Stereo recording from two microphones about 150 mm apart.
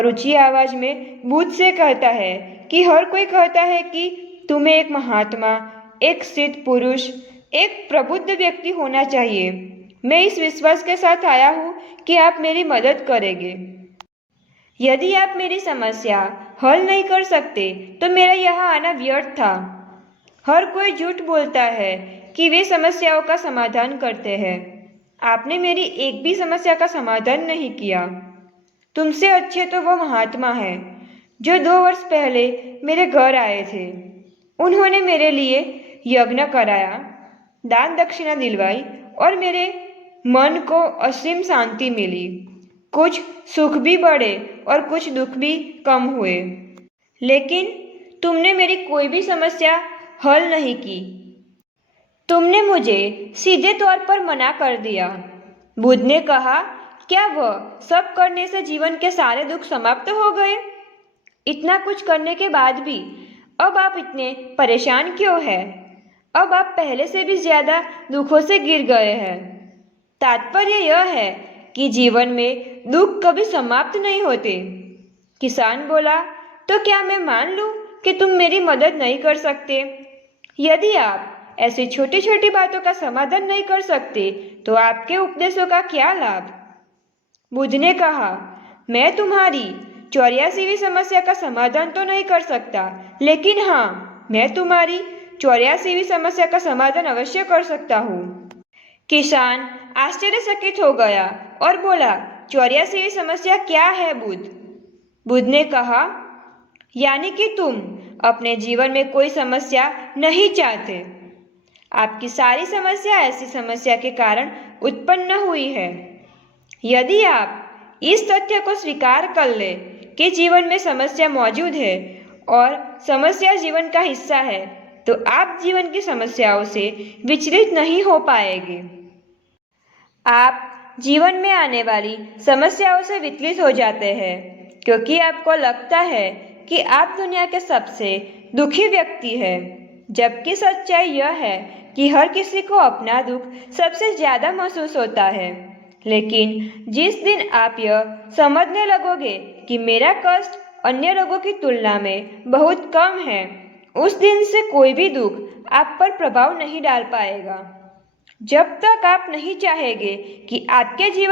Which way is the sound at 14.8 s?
45° right (ahead or behind).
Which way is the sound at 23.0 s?
45° right (ahead or behind).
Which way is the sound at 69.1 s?
40° right (ahead or behind).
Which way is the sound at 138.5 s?
35° right (ahead or behind).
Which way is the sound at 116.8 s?
45° right (ahead or behind).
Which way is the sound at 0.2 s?
40° right (ahead or behind).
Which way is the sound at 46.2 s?
50° right (ahead or behind).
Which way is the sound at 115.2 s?
40° right (ahead or behind).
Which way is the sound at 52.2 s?
35° right (ahead or behind).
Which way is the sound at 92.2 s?
40° right (ahead or behind).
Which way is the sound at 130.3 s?
35° right (ahead or behind).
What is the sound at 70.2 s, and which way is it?
A woman's voice, 40° right (ahead or behind).